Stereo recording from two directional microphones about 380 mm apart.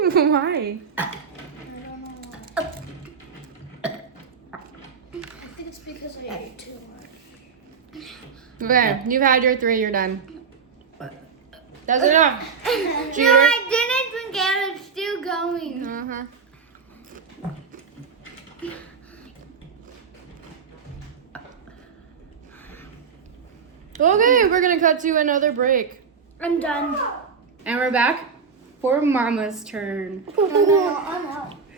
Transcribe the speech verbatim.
Why? I don't know why. I think it's because I ate too much. Okay, you've had your three, you're done. That's enough. No, I didn't drink it, it's still going. Uh-huh. Okay, we're gonna cut to another break. I'm done. And we're back for Mama's turn. No, no, no, I'm out.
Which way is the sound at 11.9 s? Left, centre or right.
Centre.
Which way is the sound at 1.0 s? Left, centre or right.
Centre.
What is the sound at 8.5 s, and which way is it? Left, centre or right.
A woman's voice, right.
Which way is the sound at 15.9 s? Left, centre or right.
Right.